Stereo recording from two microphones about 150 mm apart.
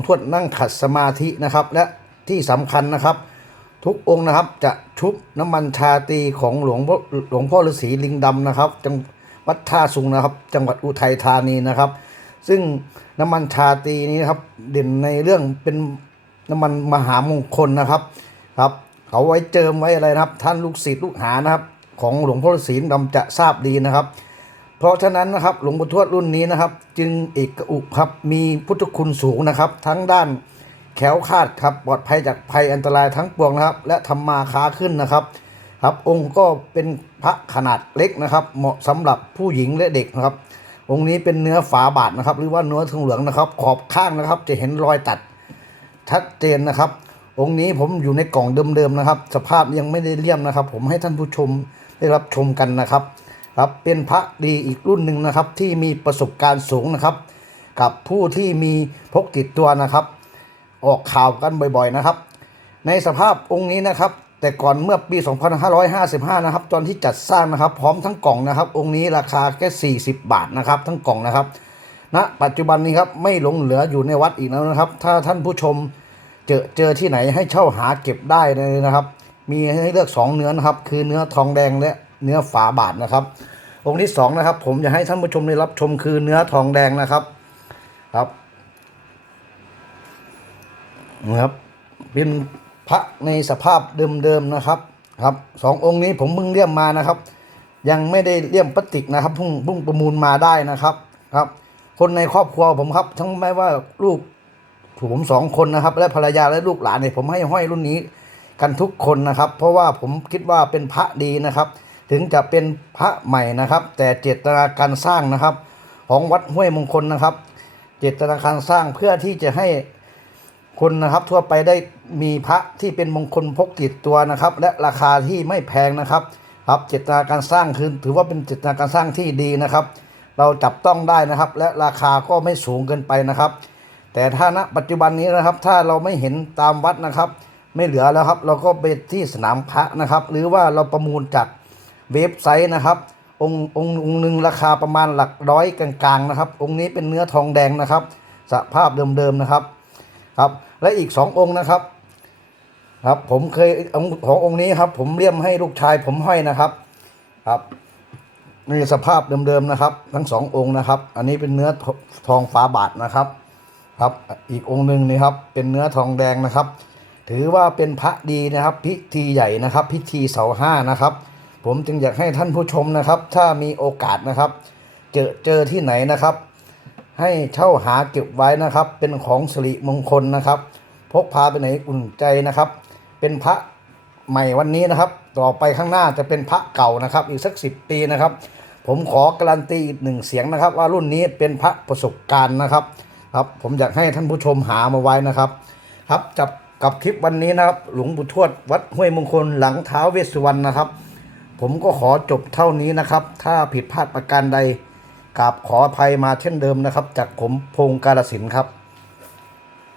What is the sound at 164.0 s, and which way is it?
Speech, 30° left (ahead or behind).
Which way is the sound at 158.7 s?
25° left (ahead or behind).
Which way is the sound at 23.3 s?
20° left (ahead or behind).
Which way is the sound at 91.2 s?
20° left (ahead or behind).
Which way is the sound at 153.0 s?
20° left (ahead or behind).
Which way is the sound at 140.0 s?
20° left (ahead or behind).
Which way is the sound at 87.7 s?
20° left (ahead or behind).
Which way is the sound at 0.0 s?
20° left (ahead or behind).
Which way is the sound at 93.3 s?
25° left (ahead or behind).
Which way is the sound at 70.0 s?
25° left (ahead or behind).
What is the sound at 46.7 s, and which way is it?
Speech, 25° left (ahead or behind).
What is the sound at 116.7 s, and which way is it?
A man's voice, 20° left (ahead or behind).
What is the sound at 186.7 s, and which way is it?
Speech, 20° left (ahead or behind).